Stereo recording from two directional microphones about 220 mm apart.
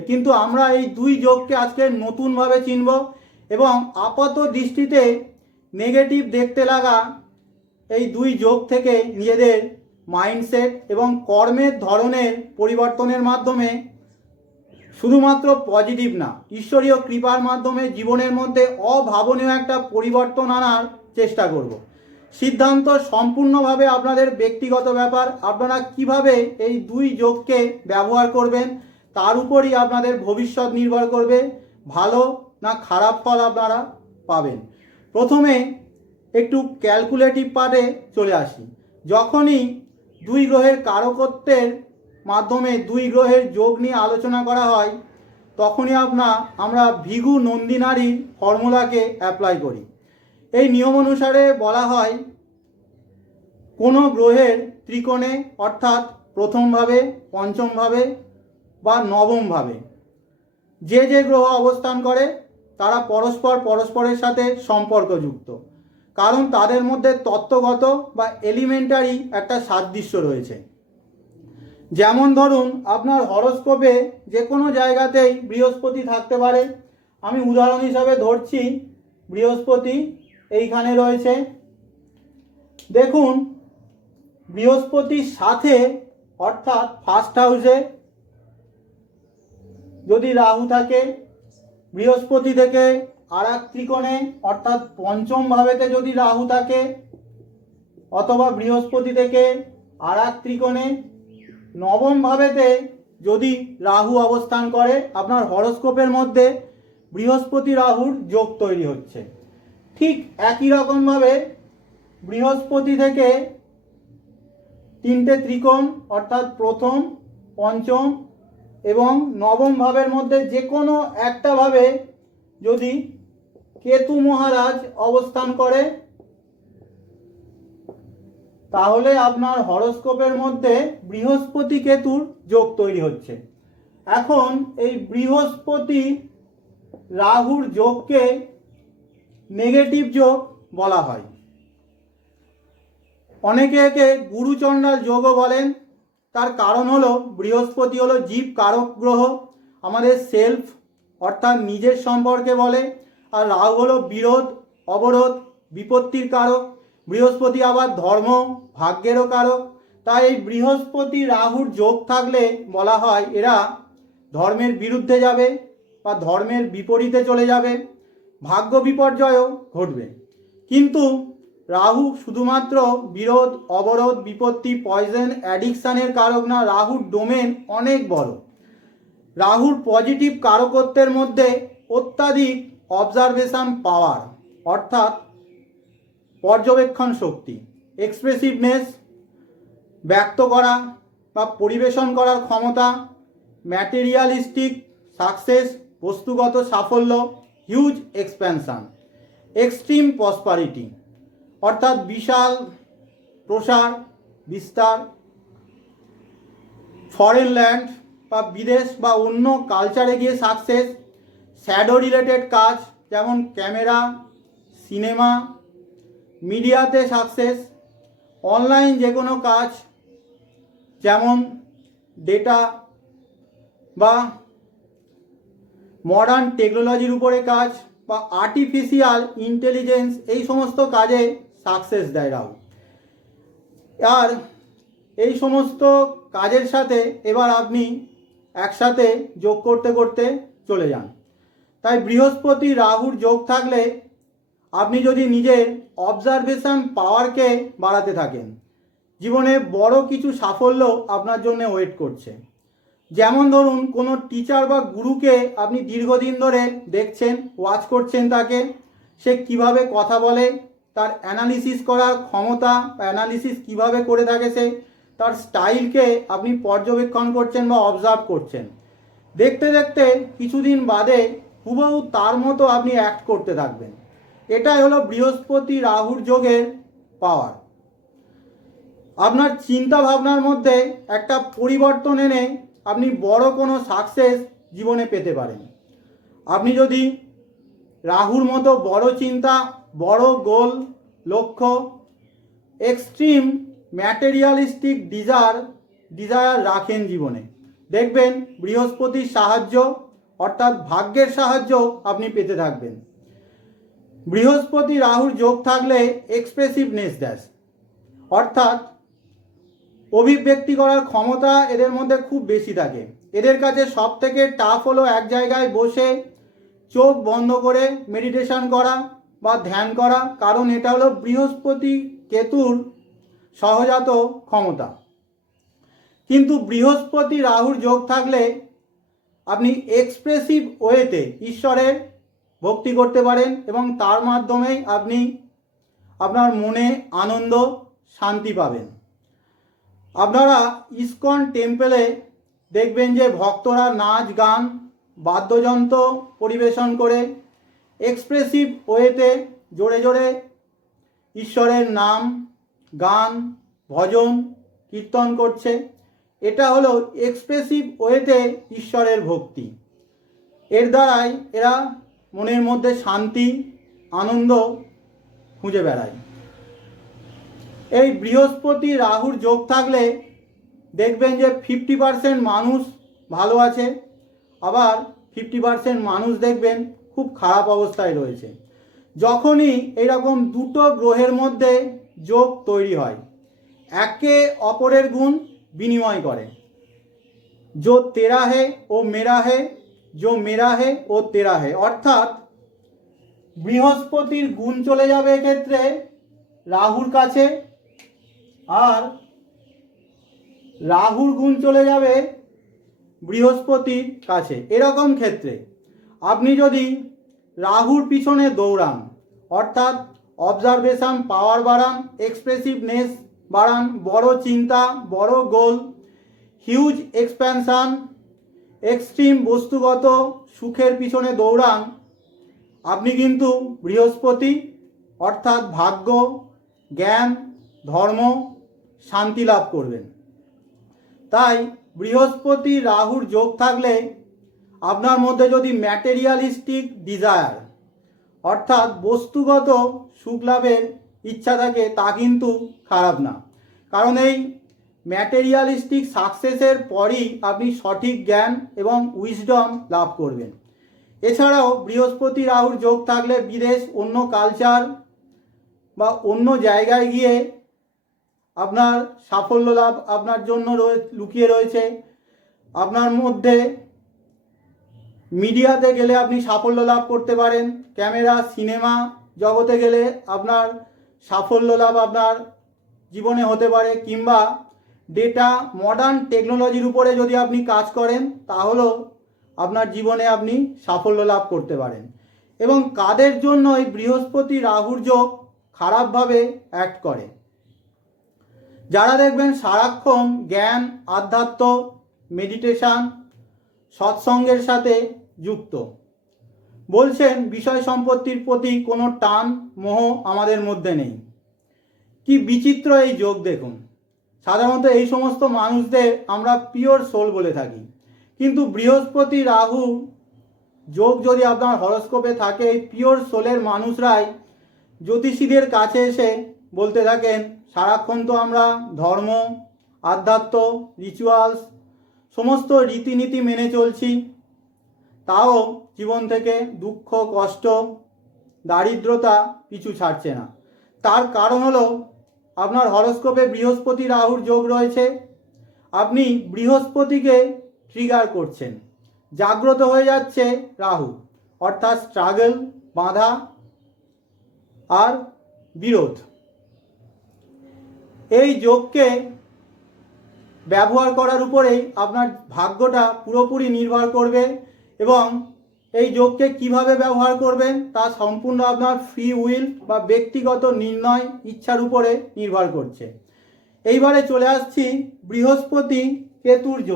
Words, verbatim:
কিন্তু আমরা এই দুই যোগকে আজকে নতুনভাবে চিনব এবং আপাত দৃষ্টিতে নেগেটিভ দেখতে লাগা এই দুই যোগ থেকে নিজেদের মাইন্ডসেট এবং কর্মের ধরনের পরিবর্তনের মাধ্যমে শুধুমাত্র পজিটিভ না, ঈশ্বরীয় কৃপার মাধ্যমে জীবনের মধ্যে অভাবনীয় একটা পরিবর্তন আনার চেষ্টা করব। সিদ্ধান্ত সম্পূর্ণভাবে আপনাদের ব্যক্তিগত ব্যাপার। আপনারা কিভাবে এই দুই যোগকে ব্যবহার করবেন তার উপরই আপনাদের ভবিষ্যৎ নির্ভর করবে, ভালো না খারাপ ফল আপনারা পাবেন। প্রথমে একটু ক্যালকুলেটিভ পার্টে চলে আসি। যখনই দুই গ্রহের কারকত্বের মাধ্যমে দুই গ্রহের যোগ নিয়ে আলোচনা করা হয় তখনই আপনার আমরা ভিগু নন্দিনারীর ফর্মুলাকে অ্যাপ্লাই করি। এই নিয়ম অনুসারে বলা হয় কোনো গ্রহের ত্রিকোণে অর্থাৎ প্রথমভাবে, পঞ্চমভাবে বা নবমভাবে যে যে গ্রহ অবস্থান করে তারা পরস্পর পরস্পরের সাথে সম্পর্কযুক্ত, কারণ তাদের মধ্যে তত্ত্বগত বা এলিমেন্টারি একটা সাদৃশ্য রয়েছে। যেমন ধরুন আপনার হরোস্কোপে যে কোনো জায়গাতেই বৃহস্পতি থাকতে পারে। আমি উদাহরণ হিসাবে ধরছি বৃহস্পতি এইখানে রয়েছে। দেখুন বৃহস্পতির সাথে অর্থাৎ ফার্স্ট হাউসে যদি রাহু থাকে, বৃহস্পতি থেকে আর এক ত্রিকোণে অর্থাৎ পঞ্চম ভাবেতে যদি রাহু থাকে, অথবা বৃহস্পতি থেকে আর এক ত্রিকোণে নবম ভাবেতে যদি রাহু অবস্থান করে, আপনার হরোস্কোপের মধ্যে বৃহস্পতি রাহুর যোগ তৈরি হচ্ছে। ঠিক একই রকমভাবে বৃহস্পতি থেকে তিনটে ত্রিকোণ অর্থাৎ প্রথম, পঞ্চম এবং নবম ভাবের মধ্যে যে কোনো একটা ভাবে যদি কেতু মহারাজ অবস্থান করে তাহলে আপনার হরোস্কোপের মধ্যে বৃহস্পতি কেতুর যোগ তৈরি হচ্ছে। এখন এই বৃহস্পতি রাহুর যোগকে নেগেটিভ যোগ বলা হয়। অনেকে একে গুরুচণ্ডাল যোগও বলেন। তার কারণ হলো বৃহস্পতি হলো জীব কারক গ্রহ, আমাদের সেলফ অর্থাৎ নিজের সম্পর্কে বলে, আর রাহু হলো বিরোধ, অবরোধ, বিপত্তির কারক। বৃহস্পতি আবার ধর্ম, ভাগ্যেরও কারক। তাই এই বৃহস্পতি রাহুর যোগ থাকলে বলা হয় এরা ধর্মের বিরুদ্ধে যাবে বা ধর্মের বিপরীতে চলে যাবে, ভাগ্য বিপর্যয়ও ঘটবে। কিন্তু রাহু শুধুমাত্র বিরোধ, অবরোধ, বিপত্তি, পয়জন, অ্যাডিকশানের কারক না, রাহুর ডোমেন অনেক বড়। রাহুর পজিটিভ কারকত্বের মধ্যে অত্যাধিক অবজারভেশন পাওয়ার অর্থাৎ পর্যবেক্ষণ শক্তি, এক্সপ্রেসিভনেস, ব্যক্ত করা বা পরিবেশন করার ক্ষমতা, ম্যাটেরিয়ালিস্টিক সাকসেস, বস্তুগত সাফল্য, হিউজ এক্সপ্যানশন, এক্সট্রিম প্রসপারিটি অর্থাৎ বিশাল প্রসার, বিস্তার, ফরেন ল্যান্ড বা বিদেশ বা অন্য কালচারে গিয়ে সাকসেস, শ্যাডো রিলেটেড কাজ যেমন ক্যামেরা, সিনেমা, মিডিয়াতে সাকসেস, অনলাইন যে কোনো কাজ যেমন ডেটা বা মডার্ন টেকনোলজির উপরে কাজ বা আর্টিফিশিয়াল ইন্টেলিজেন্স, এই সমস্ত কাজে সাকসেস দেয় রাহু। আর এই সমস্ত কাজের সাথে এবার আপনি একসাথে যোগ করতে করতে চলে যান। তাই বৃহস্পতি রাহুর যোগ থাকলে আপনি যদি নিজের অবজারভেশন পাওয়ারকে বাড়াতে থাকেন, জীবনে বড় কিছু সাফল্য আপনার জন্য ওয়েট করছে। যেমন ধরুন কোনো টিচার বা গুরুকে আপনি দীর্ঘদিন ধরে দেখছেন, ওয়াচ করছেন তাকে, সে কিভাবে কথা বলে, তার অ্যানালিসিস করার ক্ষমতা, অ্যানালিসিস কিভাবে করে থাকে সে, তার স্টাইলকে আপনি পর্যবেক্ষণ করছেন বা অবজার্ভ করছেন। দেখতে দেখতে কিছুদিন বাদে হুবহু তার মতো আপনি অ্যাক্ট করতে থাকবেন। এটাই হলো বৃহস্পতি রাহুর যোগের পাওয়ার। আপনার চিন্তা ভাবনার মধ্যে একটা পরিবর্তন এনে আপনি বড় কোনো সাকসেস জীবনে পেতে পারেন। আপনি যদি রাহুর মতো বড় চিন্তা, বড় গোল, লক্ষ্য এক্সট্রিম ম্যাটেরিয়ালিস্টিক ডিজায়ার ডিজায়ার রাখেন জীবনে, দেখবেন বৃহস্পতির সাহায্য অর্থাৎ ভাগ্যের সাহায্য আপনি পেতে থাকবেন। বৃহস্পতি রাহুর যোগ থাকলে এক্সপ্রেসিভনেস দেয়, অর্থাৎ অভিব্যক্তি করার ক্ষমতা এদের মধ্যে খুব বেশি থাকে। এদের কাছে সব থেকে টাফ হলো এক জায়গায় বসে চোখ বন্ধ করে মেডিটেশন করা বা ধ্যান করা, কারণ এটা হলো বৃহস্পতি কেতুর সহজাত ক্ষমতা। কিন্তু বৃহস্পতি রাহুর যোগ থাকলে আপনি এক্সপ্রেসিভ ওয়েতে ঈশ্বরের ভক্তি করতে পারেন এবং তার মাধ্যমেই আপনি আপনার মনে আনন্দ শান্তি পাবেন। আপনারা ইসকন টেম্পলে দেখবেন যে ভক্তরা নাচ গান বাদ্যযন্ত্র পরিবেশন করে এক্সপ্রেসিভ ওয়েতে জোরে জোরে ঈশ্বরের নাম গান ভজন কীর্তন করছে। এটা হলো এক্সপ্রেসিভ ওয়েতে ঈশ্বরের ভক্তি। এর দ্বারাই এরা মনের মধ্যে শান্তি আনন্দ খুঁজে বেড়ায়। এই বৃহস্পতি রাহুর যোগ থাকলে দেখবেন যে ফিফটি পারসেন্ট মানুষ ভালো আছে, আবার ফিফটি পারসেন্ট মানুষ দেখবেন খুব খারাপ অবস্থায় রয়েছে। যখনই এরকম দুটো গ্রহের মধ্যে যোগ তৈরি হয়, একে অপরের গুণ বিনিময় করে। जो तेरा है वो मेरा है, जो मेरा है वो तेरा है, অর্থাৎ বৃহস্পতির গুণ চলে যাবে এক্ষেত্রে রাহুর কাছে, আর রাহুর গুণ চলে যাবে বৃহস্পতির কাছে। এরকম ক্ষেত্রে আপনি যদি রাহুর পিছনে দৌড়ান, অর্থাৎ অবজারভেশন পাওয়ার বাড়ান, এক্সপ্রেসিভনেস বাড়ান, বড় চিন্তা বড় গোল, হিউজ এক্সপ্যানশন, এক্সট্রিম বস্তুগত সুখের পিছনে দৌড়ান, আপনি কিন্তু বৃহস্পতি অর্থাৎ ভাগ্য জ্ঞান ধর্ম শান্তি লাভ করবেন। তাই বৃহস্পতি রাহুর যোগ থাকলে আপনার মধ্যে যদি ম্যাটেরিয়ালিস্টিক ডিজায়ার অর্থাৎ বস্তুগত সুখ লাভের ইচ্ছা থাকে তা কিন্তু খারাপ না, কারণ এই ম্যাটেরিয়ালিস্টিক সাকসেসের পরই আপনি সঠিক জ্ঞান এবং উইজডম লাভ করবেন। এছাড়াও বৃহস্পতি রাহুর যোগ থাকলে বিদেশ অন্য কালচার বা অন্য জায়গায় গিয়ে আপনার সাফল্য লাভ আপনার জন্য লুকিয়ে রয়েছে। আপনার মধ্যে মিডিয়াতে গেলে আপনি সাফল্য লাভ করতে পারেন, ক্যামেরা সিনেমা জগতে গেলে আপনার সাফল্য লাভ আপনার জীবনে হতে পারে, কিংবা ডেটা মডার্ন টেকনোলজির উপরে যদি আপনি কাজ করেন তাহলেও আপনার জীবনে আপনি সাফল্য লাভ করতে পারেন। এবং কাদের জন্য এই বৃহস্পতি রাহুর যোগ খারাপভাবে অ্যাক্ট করে, যারা দেখবেন সারাক্ষণ জ্ঞান আধ্যাত্ম মেডিটেশন সৎসঙ্গের সাথে যুক্ত, বলছেন বিষয় সম্পত্তির প্রতি কোনো টান মোহ আমাদের মধ্যে নেই। কি বিচিত্র এই যোগ দেখুন। সাধারণত এই সমস্ত মানুষদের আমরা পিওর সোল বলে থাকি, কিন্তু বৃহস্পতি রাহু যোগ যদি আপনার হরস্কোপে থাকে, এই পিওর সোলের মানুষরাই জ্যোতিষীদের কাছে এসে বলতে থাকেন সারাক্ষণ তো আমরা ধর্ম আধ্যাত্ম রিচুয়ালস সমস্ত রীতিনীতি মেনে চলছি, তাও জীবন থেকে দুঃখ কষ্ট দারিদ্রতা পিছু ছাড়ছে না। তার কারণ হলো আপনার হরস্কোপে বৃহস্পতি রাহুর যোগ রয়েছে, আপনি বৃহস্পতিকে ট্রিগার করছেন, জাগ্রত হয়ে যাচ্ছে রাহু, অর্থাৎ স্ট্রাগল বাধা আর বিরোধ। এই যোগকে ব্যবহার করার উপরেই আপনার ভাগ্যটা পুরোপুরি নির্ভর করবে, এবং এই যোগকে কিভাবে ব্যবহার করবেন তা সম্পূর্ণ আপনার ফ্রি উইল বা ব্যক্তিগত নির্ণয় ইচ্ছার উপরে নির্ভর করছে। এইবারে চলে আসছি বৃহস্পতি কেতুর যোগ।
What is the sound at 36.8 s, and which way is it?
Speech, 15° left (ahead or behind).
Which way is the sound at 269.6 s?
15° left (ahead or behind).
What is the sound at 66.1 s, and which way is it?
Speech, 15° left (ahead or behind).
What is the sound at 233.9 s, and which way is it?
A woman's voice, 15° left (ahead or behind).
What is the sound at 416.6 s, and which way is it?
Speech, 10° left (ahead or behind).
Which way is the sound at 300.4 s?
15° left (ahead or behind).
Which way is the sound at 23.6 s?
15° left (ahead or behind).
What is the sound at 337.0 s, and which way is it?
Speech, 15° left (ahead or behind).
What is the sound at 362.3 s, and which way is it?
Speech, 15° left (ahead or behind).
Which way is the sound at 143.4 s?
10° left (ahead or behind).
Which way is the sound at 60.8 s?
15° left (ahead or behind).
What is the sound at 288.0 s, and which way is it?
Speech, 10° left (ahead or behind).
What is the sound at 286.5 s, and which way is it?
Speech, 15° left (ahead or behind).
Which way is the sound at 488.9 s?
15° left (ahead or behind).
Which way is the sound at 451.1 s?
15° left (ahead or behind).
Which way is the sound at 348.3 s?
20° left (ahead or behind).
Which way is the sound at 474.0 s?
10° left (ahead or behind).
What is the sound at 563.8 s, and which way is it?
Speech, 15° left (ahead or behind).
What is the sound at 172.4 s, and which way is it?
Speech, 15° left (ahead or behind).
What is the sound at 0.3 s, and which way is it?
A man's voice, 15° left (ahead or behind).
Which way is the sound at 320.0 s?
10° left (ahead or behind).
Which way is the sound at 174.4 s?
15° left (ahead or behind).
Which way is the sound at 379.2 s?
15° left (ahead or behind).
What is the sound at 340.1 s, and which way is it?
Speech, 10° left (ahead or behind).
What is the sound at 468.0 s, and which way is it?
Speech, 15° left (ahead or behind).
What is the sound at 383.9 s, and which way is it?
Speech, 15° left (ahead or behind).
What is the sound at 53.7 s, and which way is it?
Speech, 15° left (ahead or behind).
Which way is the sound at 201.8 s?
15° left (ahead or behind).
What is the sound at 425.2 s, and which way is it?
Speech, 15° left (ahead or behind).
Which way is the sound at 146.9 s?
15° left (ahead or behind).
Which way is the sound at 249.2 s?
15° left (ahead or behind).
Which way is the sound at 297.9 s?
15° left (ahead or behind).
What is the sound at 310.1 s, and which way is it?
Speech, 15° left (ahead or behind).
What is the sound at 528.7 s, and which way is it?
Speech, 15° left (ahead or behind).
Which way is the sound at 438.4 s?
15° left (ahead or behind).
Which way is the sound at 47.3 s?
15° left (ahead or behind).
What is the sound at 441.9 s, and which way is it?
Speech, 10° left (ahead or behind).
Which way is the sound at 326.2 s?
15° left (ahead or behind).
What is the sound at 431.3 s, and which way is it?
Speech, 15° left (ahead or behind).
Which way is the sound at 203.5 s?
10° left (ahead or behind).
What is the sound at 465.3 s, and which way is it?
Speech, 10° left (ahead or behind).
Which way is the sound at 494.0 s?
15° left (ahead or behind).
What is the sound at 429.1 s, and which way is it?
Speech, 15° left (ahead or behind).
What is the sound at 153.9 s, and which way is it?
A man's voice, 15° left (ahead or behind).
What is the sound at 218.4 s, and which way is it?
A man's voice, 15° left (ahead or behind).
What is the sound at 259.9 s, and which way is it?
Speech, 10° left (ahead or behind).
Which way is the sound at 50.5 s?
15° left (ahead or behind).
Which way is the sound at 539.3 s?
15° left (ahead or behind).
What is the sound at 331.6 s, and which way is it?
Speech, 15° left (ahead or behind).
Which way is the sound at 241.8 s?
15° left (ahead or behind).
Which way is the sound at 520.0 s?
10° left (ahead or behind).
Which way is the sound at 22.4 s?
15° left (ahead or behind).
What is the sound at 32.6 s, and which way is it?
Speech, 15° left (ahead or behind).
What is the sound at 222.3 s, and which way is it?
A man's voice, 15° left (ahead or behind).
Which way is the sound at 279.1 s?
15° left (ahead or behind).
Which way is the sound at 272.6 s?
15° left (ahead or behind).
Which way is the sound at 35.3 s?
15° left (ahead or behind).